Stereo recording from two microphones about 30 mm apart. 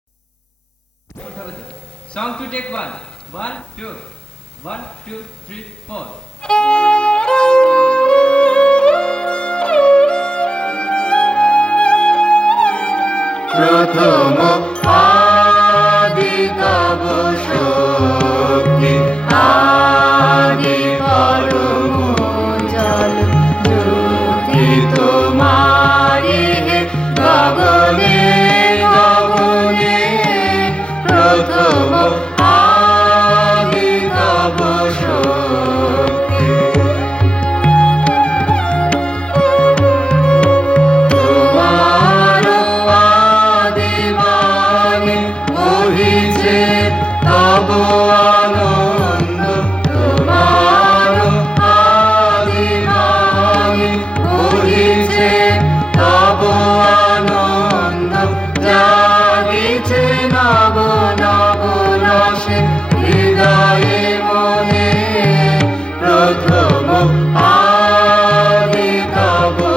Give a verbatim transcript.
Song to take one. One, two. One, two, three, four. প্রথম আদি তব শক্তি আদি পরম জল জ্যোতি তোমারি গগনে গগনে প্রথম আদি তব শক্তি তব আনন্দ তোমার আদিমানি বহিছে তব আনন্দ জাগিছে নব নব রসে হৃদয়ে মনে প্রথম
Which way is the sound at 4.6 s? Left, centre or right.
Left.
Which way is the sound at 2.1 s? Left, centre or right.
Left.